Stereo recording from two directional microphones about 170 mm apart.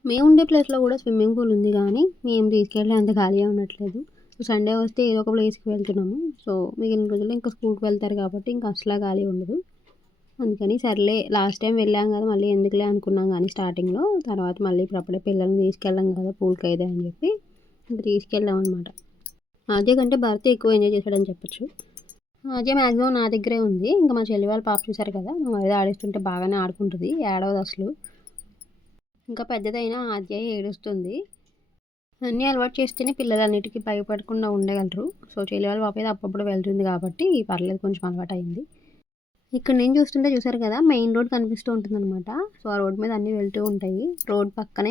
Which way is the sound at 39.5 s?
20° left (ahead or behind).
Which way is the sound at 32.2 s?
20° left (ahead or behind).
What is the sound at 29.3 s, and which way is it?
Speech, 25° left (ahead or behind).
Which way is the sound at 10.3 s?
25° left (ahead or behind).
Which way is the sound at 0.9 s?
20° left (ahead or behind).